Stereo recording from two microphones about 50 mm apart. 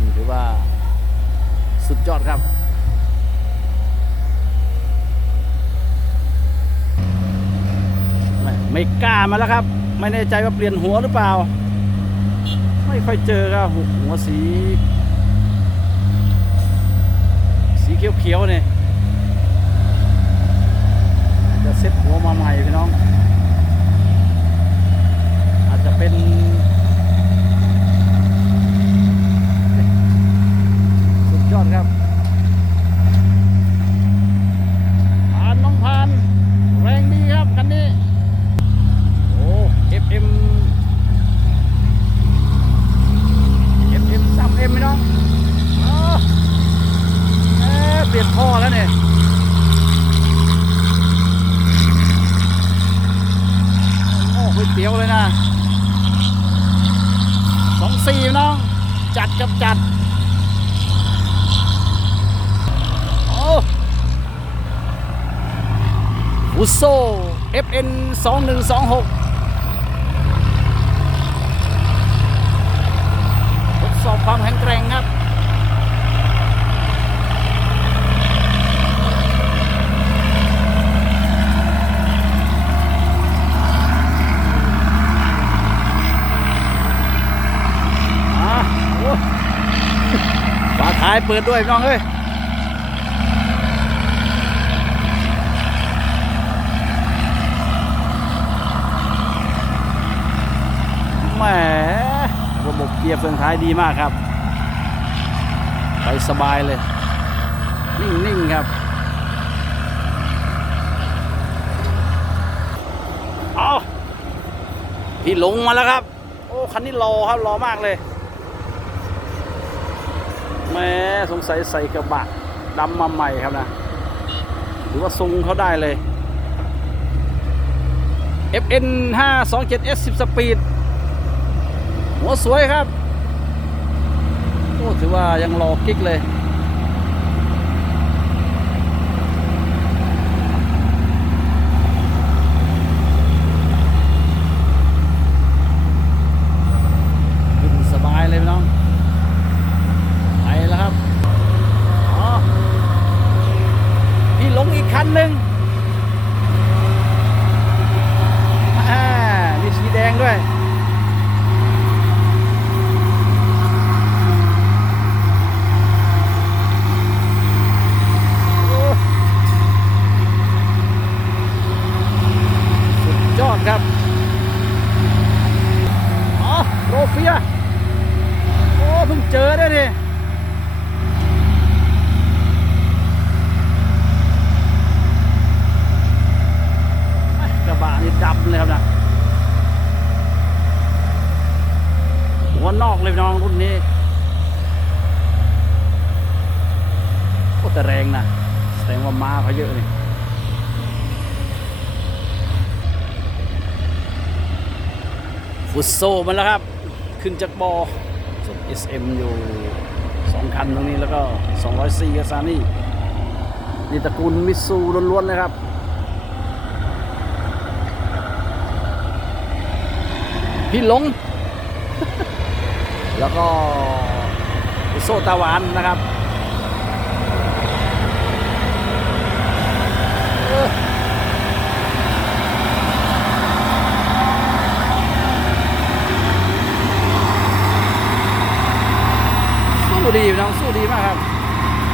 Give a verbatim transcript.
ถือว่าสุดยอดครับไม่กล้ามาแล้วครับไม่แน่ใจว่าเปลี่ยนหัวหรือเปล่าไม่ค่อยเจอครับหัวสีสีเขียวๆเนี่ยจะเซ็ตหัวมาใหม่พี่น้องอาจจะเป็นสุดยอดครับผ่านน้องผ่านแรงดีครับคันนี้โอ้ เอฟ เอ็ม เอฟ เอ็ม สาม เอ็ม พี่น้องเอ๊ะเปลี่ยนท่อแล้วเนี่ยก๋วยเตี๋ยวเลยนะสองสี่น้องจัดกับจัดโอ้อุโซ เอฟ เอ็น สองหนึ่งสองหกทดสอบความแข็งแกร่งครับฝาท้ายเปิดด้วยน้องเอ้ยแหมระบบเกียร์เฟืองท้ายดีมากครับไปสบายเลยนิ่งๆครับเอาพี่หลงมาแล้วครับโอ้คันนี้รอครับรอมากเลยแม่สงสัยใส่กระบะดำมาใหม่ครับนะหรือว่าทรงเขาได้เลย เอฟ เอ็น ห้าสองเจ็ด เอส สิบ สปีดหัวสวยครับโอ้ถือว่ายังรอกิ๊กเลยสบายเลยน้องลงอีกคันหนึ่งอ่ามีสีแดงด้วยสุดยอดครับอ๋อโรเฟียโอ้เพิ่งเจอได้ดิกระบะนี่ดำเลยครับนะหัวนอกเลยน้องรุ่นนี้โอ้แต่แรงนะแสดงว่าม้าเขาเยอะเลยฟุตโซ่มันแล้วครับขึ้นจากบอส่วน เอส เอ็ม อยู่สองคันตรงนี้แล้วก็สองร้อยสี่กับซานี่นี่ตระกูลมิตซูล้วนๆเลยครับพี่หลง แล้วก็โซตาหวานนะครับสู้ดีน้องสู้ดีมากครับ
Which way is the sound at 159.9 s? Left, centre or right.
Centre.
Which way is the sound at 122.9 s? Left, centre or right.
Left.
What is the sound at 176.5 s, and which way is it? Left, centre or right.
Vehicle, left.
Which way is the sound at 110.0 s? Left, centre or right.
Centre.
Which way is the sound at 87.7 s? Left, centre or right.
Right.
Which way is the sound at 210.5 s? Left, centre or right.
Right.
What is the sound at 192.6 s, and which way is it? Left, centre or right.
Speech, centre.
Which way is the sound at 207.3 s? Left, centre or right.
Centre.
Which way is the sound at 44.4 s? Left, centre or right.
Left.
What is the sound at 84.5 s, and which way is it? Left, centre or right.
Vehicle, right.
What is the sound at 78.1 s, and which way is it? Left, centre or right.
Vehicle, left.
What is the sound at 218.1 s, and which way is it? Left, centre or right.
Vehicle, centre.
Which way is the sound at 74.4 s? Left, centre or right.
Centre.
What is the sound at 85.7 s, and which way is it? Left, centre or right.
Vehicle, right.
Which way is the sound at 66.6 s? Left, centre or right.
Centre.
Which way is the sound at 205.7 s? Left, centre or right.
Centre.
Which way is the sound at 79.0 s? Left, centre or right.
Centre.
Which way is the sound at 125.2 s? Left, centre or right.
Centre.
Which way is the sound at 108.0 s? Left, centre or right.
Left.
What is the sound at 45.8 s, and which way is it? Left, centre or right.
Vehicle, left.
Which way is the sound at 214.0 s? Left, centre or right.
Centre.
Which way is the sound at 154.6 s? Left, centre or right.
Centre.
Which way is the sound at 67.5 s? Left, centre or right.
Right.